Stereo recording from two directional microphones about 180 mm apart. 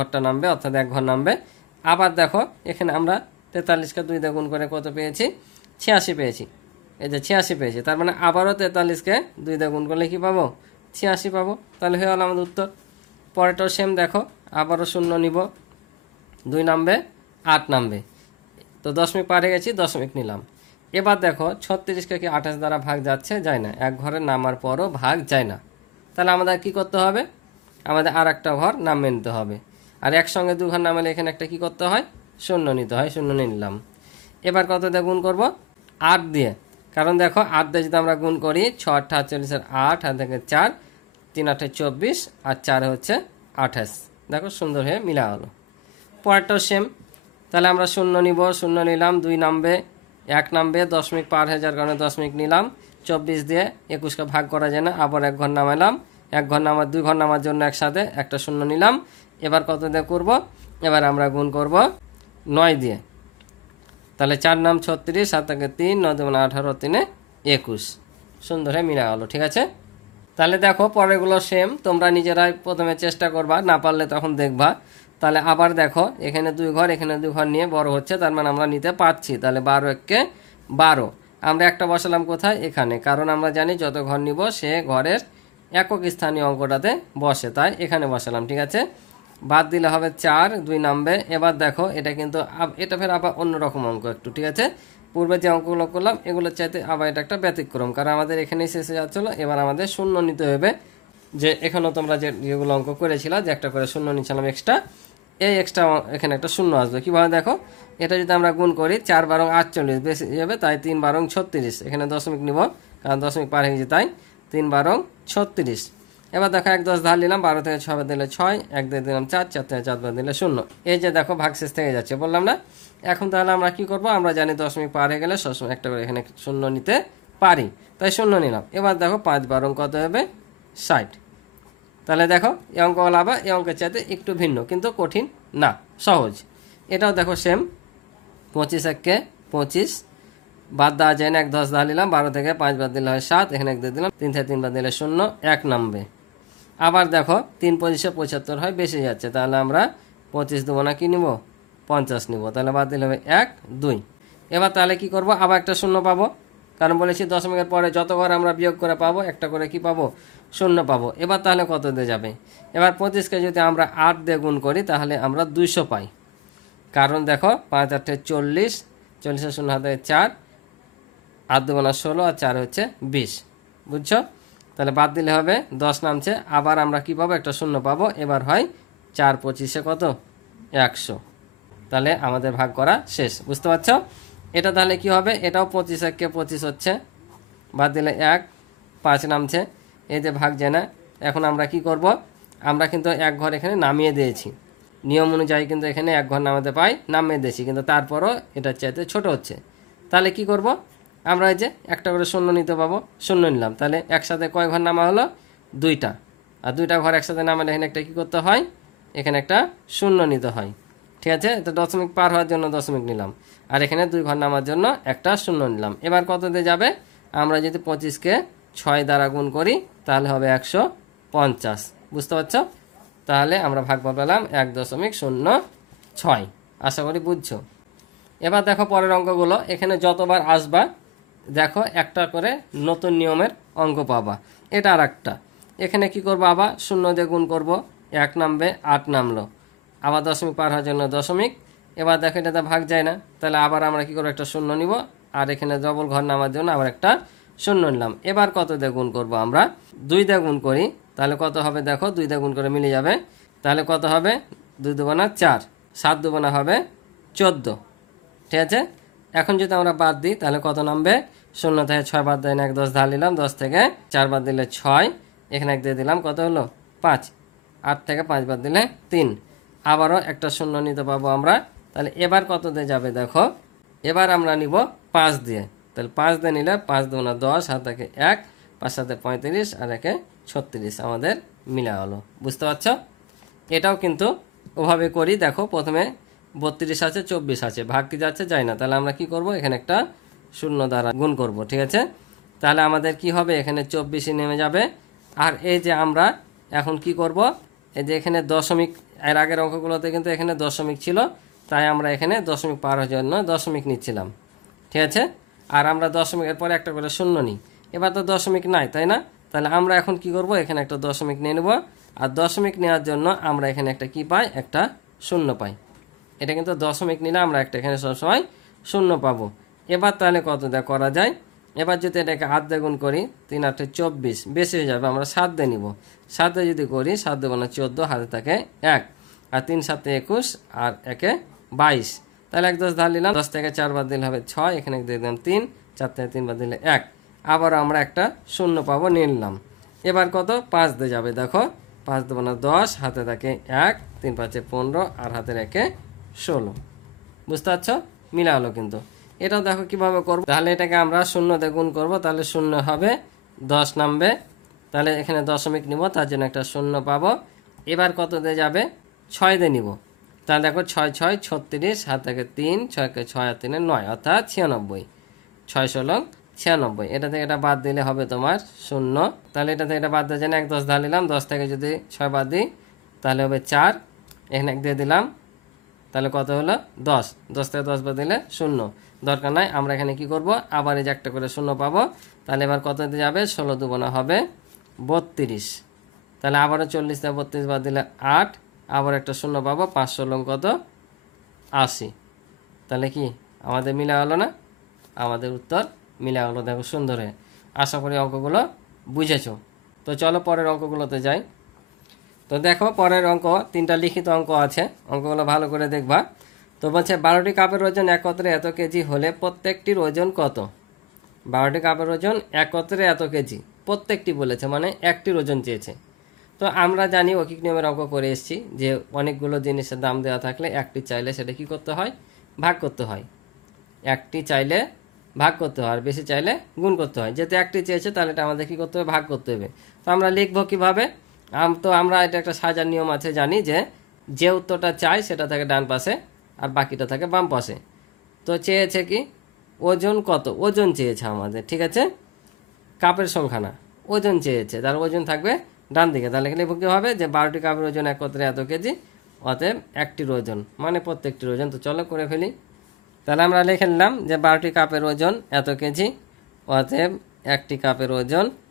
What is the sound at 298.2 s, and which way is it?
Speech, 50° left (ahead or behind).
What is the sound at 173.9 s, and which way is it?
Speech, 55° left (ahead or behind).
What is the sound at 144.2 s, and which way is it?
Speech, 40° left (ahead or behind).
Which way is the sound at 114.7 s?
60° left (ahead or behind).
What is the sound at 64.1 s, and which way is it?
Speech, 60° left (ahead or behind).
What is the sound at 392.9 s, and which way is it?
Speech, 50° left (ahead or behind).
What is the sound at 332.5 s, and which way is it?
Speech, 50° left (ahead or behind).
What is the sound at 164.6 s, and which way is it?
Speech, 60° left (ahead or behind).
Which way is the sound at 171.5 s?
55° left (ahead or behind).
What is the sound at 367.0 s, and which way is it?
Speech, 50° left (ahead or behind).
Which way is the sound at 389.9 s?
55° left (ahead or behind).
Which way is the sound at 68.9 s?
50° left (ahead or behind).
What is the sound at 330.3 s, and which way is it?
Speech, 55° left (ahead or behind).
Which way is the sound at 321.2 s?
55° left (ahead or behind).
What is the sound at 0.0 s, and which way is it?
Speech, 55° left (ahead or behind).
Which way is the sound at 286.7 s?
50° left (ahead or behind).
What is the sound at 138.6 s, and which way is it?
Speech, 60° left (ahead or behind).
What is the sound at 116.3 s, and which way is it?
Speech, 55° left (ahead or behind).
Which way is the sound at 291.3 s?
50° left (ahead or behind).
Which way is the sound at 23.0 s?
45° left (ahead or behind).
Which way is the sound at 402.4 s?
55° left (ahead or behind).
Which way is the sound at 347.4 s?
45° left (ahead or behind).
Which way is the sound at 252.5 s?
65° left (ahead or behind).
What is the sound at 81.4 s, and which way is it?
Speech, 65° left (ahead or behind).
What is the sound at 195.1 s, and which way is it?
Speech, 50° left (ahead or behind).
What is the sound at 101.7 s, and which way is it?
Speech, 40° left (ahead or behind).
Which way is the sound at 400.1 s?
50° left (ahead or behind).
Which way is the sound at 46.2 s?
55° left (ahead or behind).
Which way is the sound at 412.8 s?
40° left (ahead or behind).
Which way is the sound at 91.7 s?
60° left (ahead or behind).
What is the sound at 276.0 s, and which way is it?
Speech, 60° left (ahead or behind).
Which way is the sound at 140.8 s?
55° left (ahead or behind).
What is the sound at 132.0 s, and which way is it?
Speech, 55° left (ahead or behind).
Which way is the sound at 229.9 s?
55° left (ahead or behind).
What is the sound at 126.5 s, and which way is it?
Speech, 40° left (ahead or behind).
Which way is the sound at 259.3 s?
65° left (ahead or behind).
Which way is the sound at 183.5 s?
50° left (ahead or behind).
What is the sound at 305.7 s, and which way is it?
Speech, 55° left (ahead or behind).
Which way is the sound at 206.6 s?
45° left (ahead or behind).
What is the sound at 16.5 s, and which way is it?
Speech, 60° left (ahead or behind).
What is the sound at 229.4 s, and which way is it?
Speech, 45° left (ahead or behind).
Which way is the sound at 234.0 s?
65° left (ahead or behind).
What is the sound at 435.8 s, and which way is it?
Speech, 40° left (ahead or behind).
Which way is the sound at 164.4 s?
40° left (ahead or behind).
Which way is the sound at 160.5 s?
50° left (ahead or behind).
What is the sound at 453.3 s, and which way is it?
Speech, 75° left (ahead or behind).